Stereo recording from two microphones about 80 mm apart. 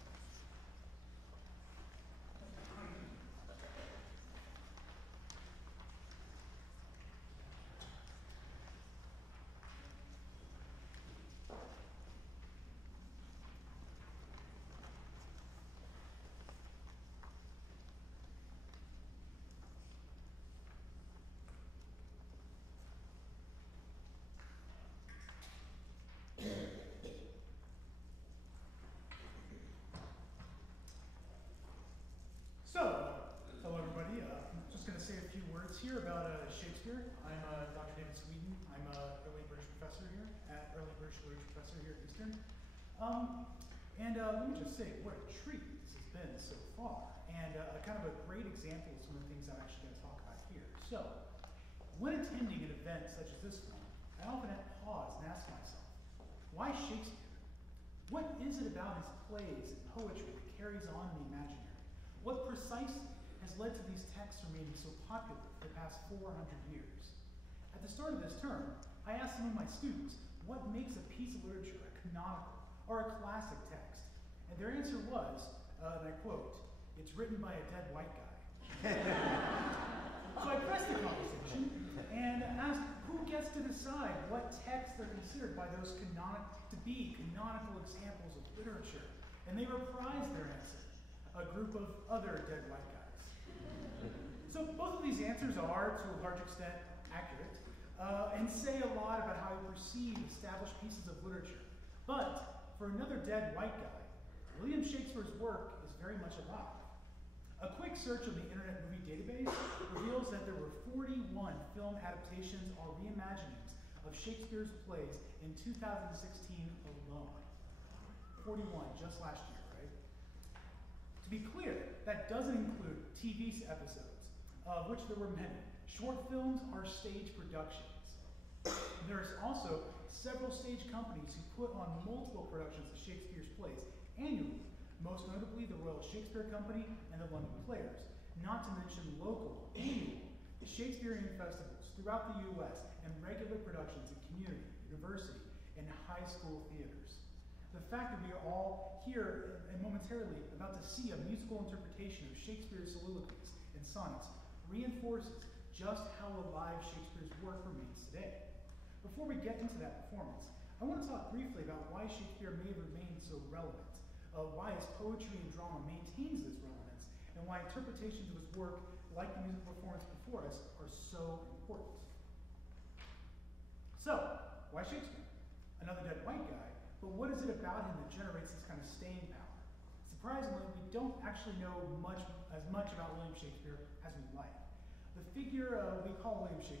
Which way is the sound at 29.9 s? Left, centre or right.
Right.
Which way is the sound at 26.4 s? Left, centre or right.
Right.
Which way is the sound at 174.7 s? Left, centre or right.
Centre.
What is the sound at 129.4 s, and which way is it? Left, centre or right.
A man's voice, centre.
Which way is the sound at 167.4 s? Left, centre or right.
Centre.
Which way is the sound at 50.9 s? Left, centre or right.
Right.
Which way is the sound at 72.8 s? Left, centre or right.
Centre.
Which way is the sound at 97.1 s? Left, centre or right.
Centre.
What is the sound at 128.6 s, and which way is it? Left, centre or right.
Speech, right.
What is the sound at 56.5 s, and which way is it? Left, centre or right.
Speech, centre.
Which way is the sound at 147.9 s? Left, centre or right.
Centre.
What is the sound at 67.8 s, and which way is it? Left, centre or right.
A man's voice, centre.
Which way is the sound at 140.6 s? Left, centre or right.
Centre.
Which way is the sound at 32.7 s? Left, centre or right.
Centre.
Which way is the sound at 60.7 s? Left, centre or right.
Centre.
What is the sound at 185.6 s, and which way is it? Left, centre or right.
A man's voice, centre.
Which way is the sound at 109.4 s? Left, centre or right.
Right.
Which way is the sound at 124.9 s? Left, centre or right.
Centre.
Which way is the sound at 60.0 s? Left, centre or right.
Right.